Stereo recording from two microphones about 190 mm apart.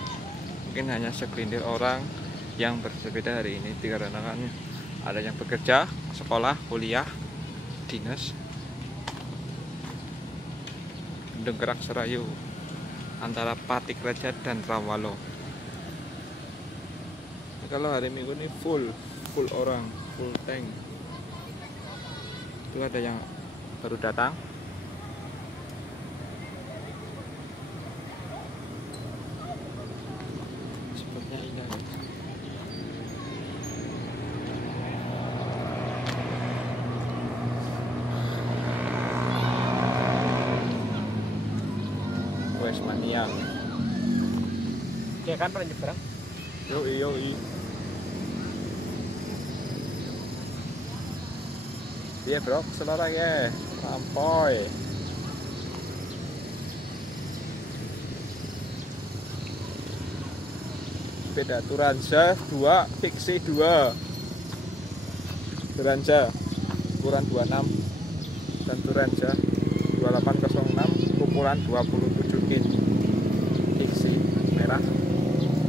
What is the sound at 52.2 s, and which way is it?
Speech, 20° left (ahead or behind).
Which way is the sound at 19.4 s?
40° left (ahead or behind).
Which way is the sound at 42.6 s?
25° left (ahead or behind).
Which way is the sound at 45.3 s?
10° right (ahead or behind).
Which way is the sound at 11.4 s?
10° left (ahead or behind).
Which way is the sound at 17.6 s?
20° left (ahead or behind).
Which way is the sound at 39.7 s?
15° right (ahead or behind).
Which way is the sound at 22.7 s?
45° left (ahead or behind).